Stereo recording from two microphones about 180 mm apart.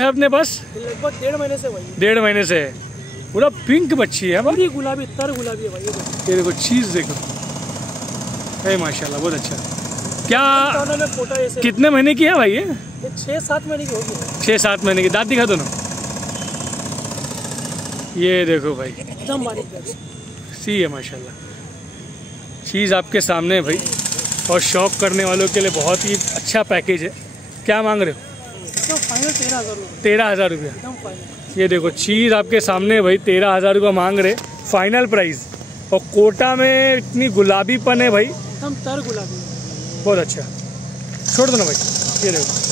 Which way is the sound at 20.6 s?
Centre (ahead or behind).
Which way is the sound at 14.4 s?
5° left (ahead or behind).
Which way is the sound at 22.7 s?
5° left (ahead or behind).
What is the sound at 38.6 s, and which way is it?
Speech, centre (ahead or behind).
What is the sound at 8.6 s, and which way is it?
Speech, 5° left (ahead or behind).